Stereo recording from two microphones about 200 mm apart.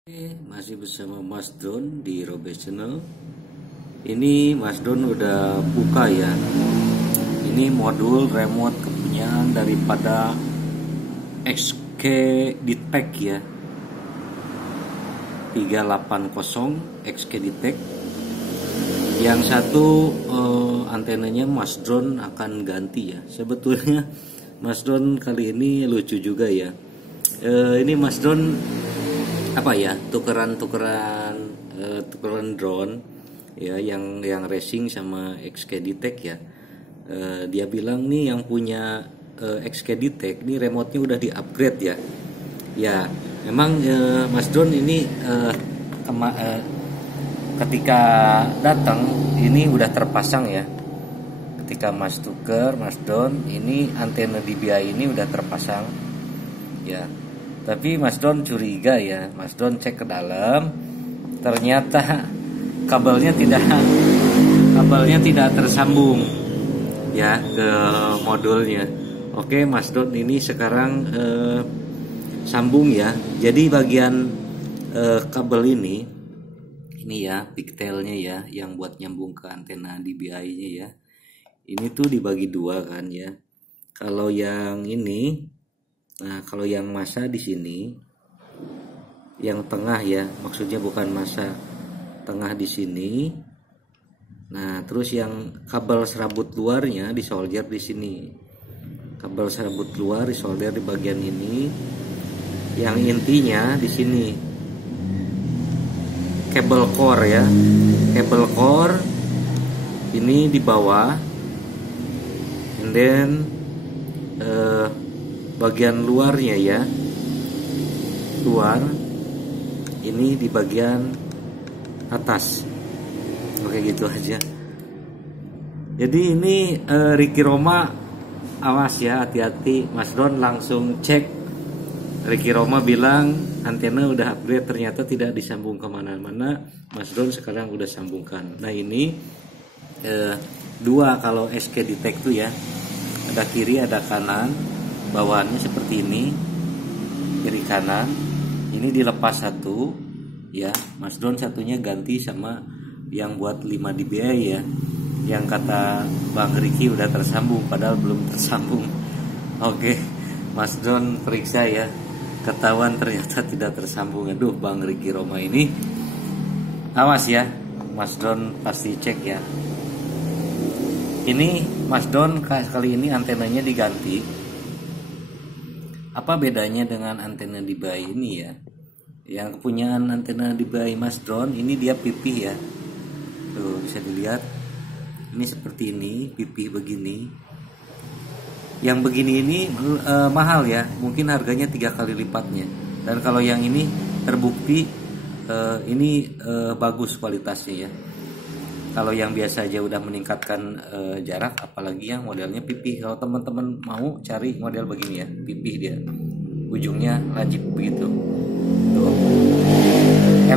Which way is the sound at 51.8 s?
10° right (ahead or behind).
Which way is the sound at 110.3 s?
5° right (ahead or behind).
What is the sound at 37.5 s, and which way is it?
Speech, centre (ahead or behind).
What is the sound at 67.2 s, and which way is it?
A man's voice, 10° right (ahead or behind).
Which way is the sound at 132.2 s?
10° right (ahead or behind).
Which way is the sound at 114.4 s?
10° right (ahead or behind).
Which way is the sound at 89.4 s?
10° right (ahead or behind).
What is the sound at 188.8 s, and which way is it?
Speech, 10° right (ahead or behind).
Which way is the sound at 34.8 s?
Centre (ahead or behind).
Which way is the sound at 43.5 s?
Centre (ahead or behind).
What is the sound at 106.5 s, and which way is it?
Speech, 10° right (ahead or behind).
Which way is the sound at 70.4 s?
5° right (ahead or behind).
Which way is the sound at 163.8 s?
10° right (ahead or behind).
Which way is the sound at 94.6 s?
10° right (ahead or behind).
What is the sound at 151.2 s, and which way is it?
Speech, 10° right (ahead or behind).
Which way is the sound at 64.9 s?
5° right (ahead or behind).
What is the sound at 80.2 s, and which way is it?
Speech, 10° right (ahead or behind).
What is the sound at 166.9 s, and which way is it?
Speech, 10° right (ahead or behind).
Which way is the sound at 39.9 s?
Centre (ahead or behind).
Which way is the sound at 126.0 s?
10° right (ahead or behind).